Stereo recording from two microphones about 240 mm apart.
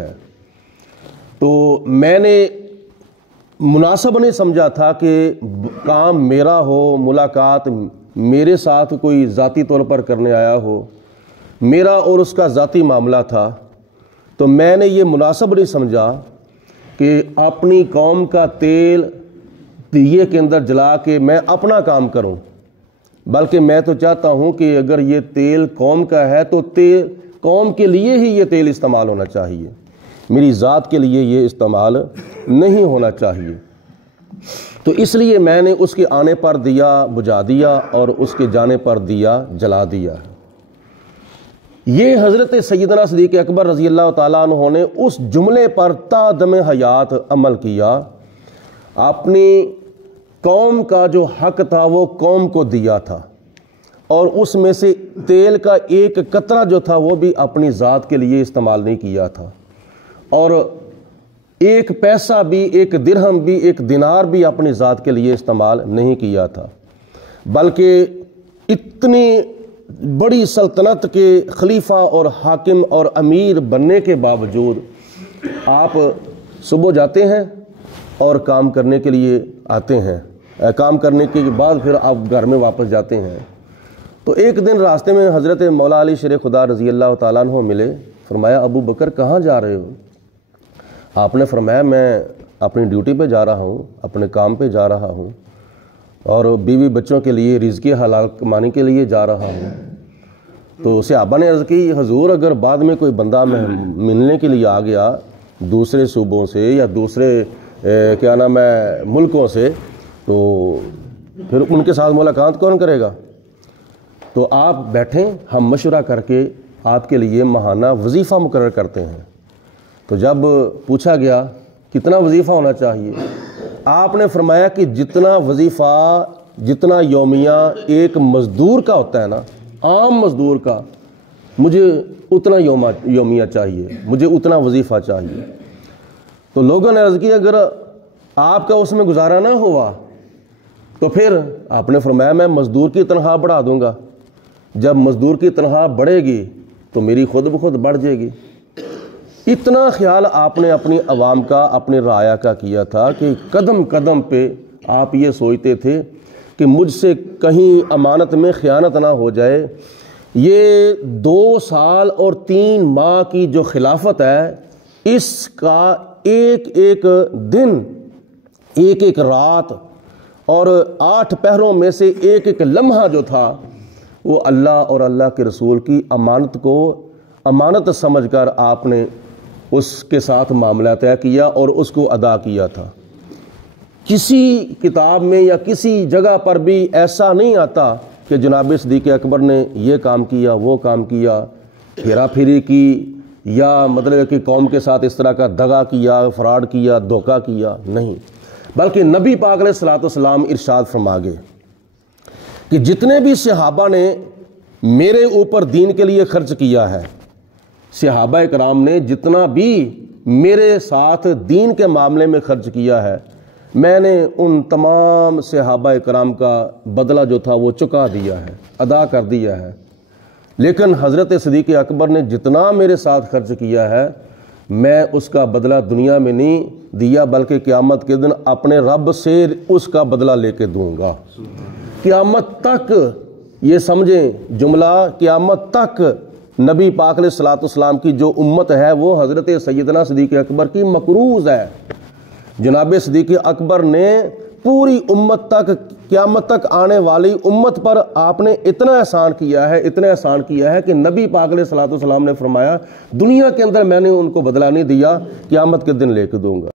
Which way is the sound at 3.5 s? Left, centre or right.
Right.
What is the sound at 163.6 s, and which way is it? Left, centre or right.
A man's voice, right.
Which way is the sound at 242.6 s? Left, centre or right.
Right.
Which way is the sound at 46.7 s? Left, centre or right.
Right.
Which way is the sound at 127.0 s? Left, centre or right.
Right.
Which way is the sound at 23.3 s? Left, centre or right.
Right.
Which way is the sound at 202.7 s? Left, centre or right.
Right.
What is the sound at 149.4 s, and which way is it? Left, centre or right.
A man's voice, right.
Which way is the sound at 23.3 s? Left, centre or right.
Right.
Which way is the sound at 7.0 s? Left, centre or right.
Right.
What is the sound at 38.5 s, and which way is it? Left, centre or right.
Speech, right.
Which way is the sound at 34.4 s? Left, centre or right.
Right.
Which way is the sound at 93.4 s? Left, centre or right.
Right.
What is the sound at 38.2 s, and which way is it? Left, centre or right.
A man's voice, right.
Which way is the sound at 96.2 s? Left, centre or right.
Right.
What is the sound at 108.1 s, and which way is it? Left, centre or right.
Speech, right.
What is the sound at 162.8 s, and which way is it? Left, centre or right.
A man's voice, right.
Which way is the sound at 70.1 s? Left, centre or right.
Right.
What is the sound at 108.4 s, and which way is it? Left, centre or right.
A man's voice, right.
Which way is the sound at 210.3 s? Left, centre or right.
Right.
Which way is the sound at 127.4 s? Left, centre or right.
Right.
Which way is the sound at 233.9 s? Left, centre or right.
Right.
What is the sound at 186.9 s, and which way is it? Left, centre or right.
A man's voice, right.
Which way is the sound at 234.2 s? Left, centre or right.
Right.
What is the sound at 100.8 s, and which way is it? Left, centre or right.
A man's voice, right.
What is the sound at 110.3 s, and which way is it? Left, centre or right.
A man's voice, right.